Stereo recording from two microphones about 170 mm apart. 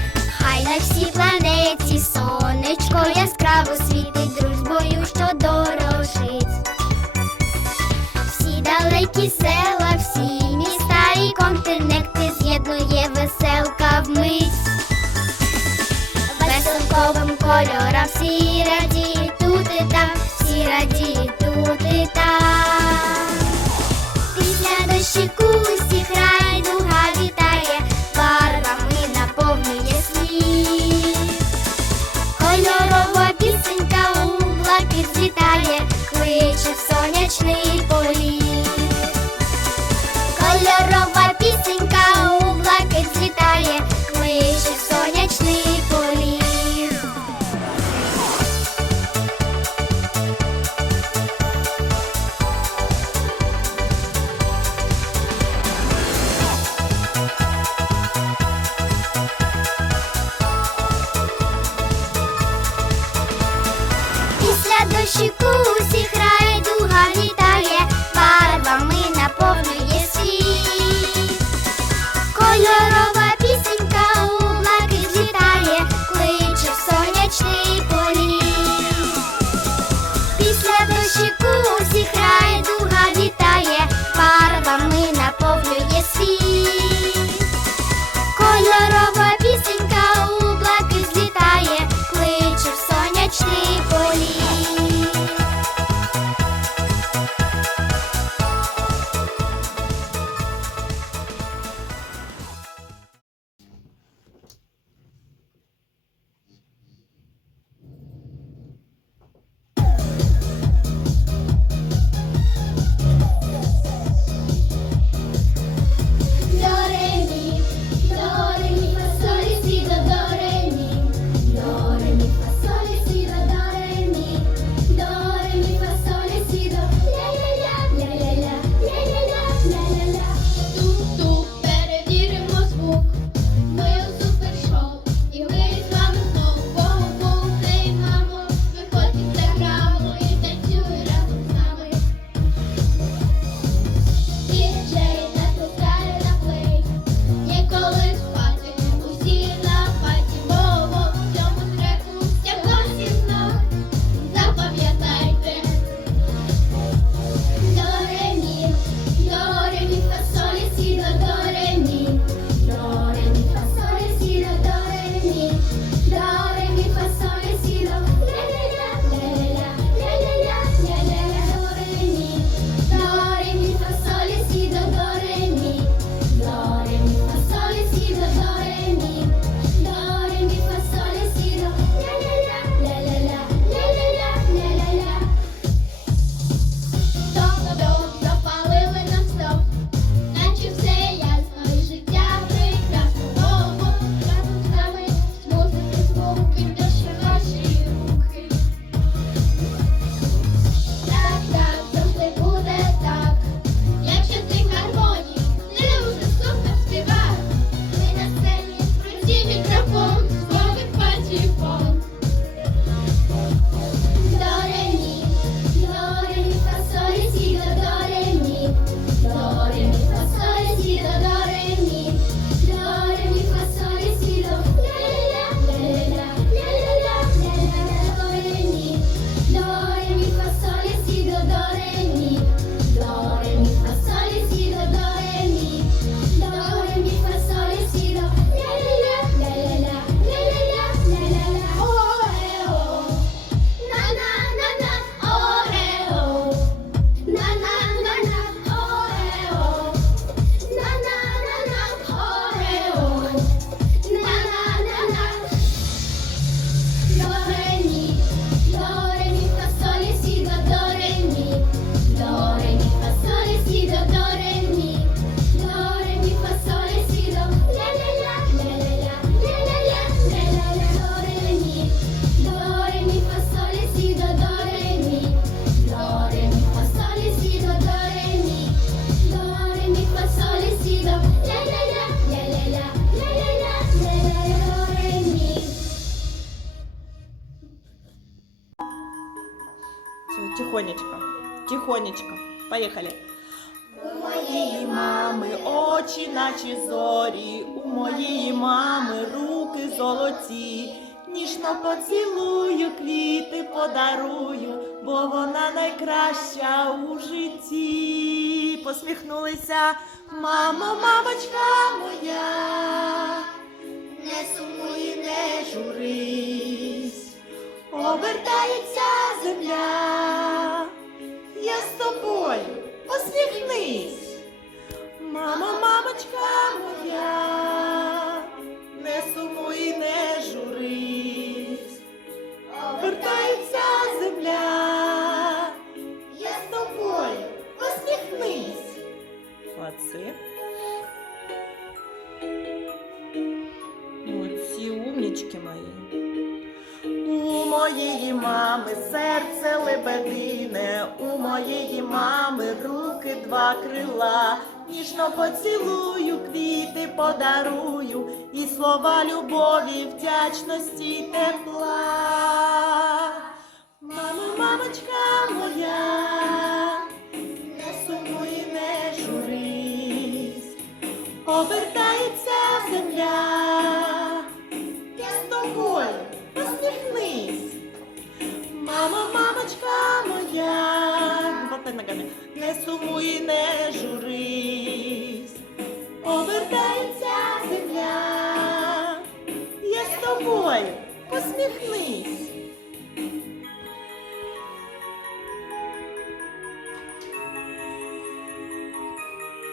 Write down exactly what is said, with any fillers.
Хай на всій планеті сонечко яскраво світить, дружбою, що дорожить. Всі далекі села, всі міста і континенти з'єднує веселка вмить. Веселковим кольорам всі радіють тут і там, всі радіють тут і там. Після дощику усіх райдуга вітає, барвами наповнює світ. Кольорова пісенька у блакит злітає, кличе в сонячний політ. Кольорова пісенька у блакит злітає, кличе в сонячний політ. Дощику усіх райдуга вітає, барвами наповнює світ. Кольорова пісенька у блакит злітає, кличе в сонячний політ. Після дощику усіх райдуга вітає, барвами наповнює світ. Кольорова пісенька у блакит злітає, кличе в сонячний політ. Тихонечко, тихонечко. Поехали. У моєї мами очі наче зорі, у моєї мами руки золоті. Ніжно поцілую, квіти подарую, бо вона найкраща у житті. Посміхнулися. Мамо, мамочка моя, не сумуй, не журись, обертається земля, я з тобою, посміхнись. Мамо, мамочка моя, не сумуй, не журись, обертається земля, я з тобою, посміхнись. Молодці. Молодці, умнічки мої. У моєї мами серце лебедине, у моєї мами руки два крила. Ніжно поцілую, квіти подарую і слова любові, вдячності, тепла. Мамо, мамочка моя, не сумуй, не журись, обертається земля, я з тобою, посміхнись. Мамо, мамочка моя, не сумуй, не журись, обертається земля, я з тобою, посміхнись.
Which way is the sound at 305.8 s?
30° left (ahead or behind).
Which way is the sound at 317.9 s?
Centre (ahead or behind).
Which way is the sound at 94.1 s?
Centre (ahead or behind).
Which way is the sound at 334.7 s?
30° left (ahead or behind).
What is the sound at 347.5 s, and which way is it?
Music, 25° left (ahead or behind).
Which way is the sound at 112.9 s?
65° left (ahead or behind).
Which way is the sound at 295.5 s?
30° left (ahead or behind).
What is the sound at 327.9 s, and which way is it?
Music, 30° left (ahead or behind).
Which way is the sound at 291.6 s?
30° left (ahead or behind).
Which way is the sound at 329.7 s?
30° left (ahead or behind).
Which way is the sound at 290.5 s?
25° left (ahead or behind).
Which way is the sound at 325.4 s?
30° left (ahead or behind).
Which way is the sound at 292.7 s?
25° left (ahead or behind).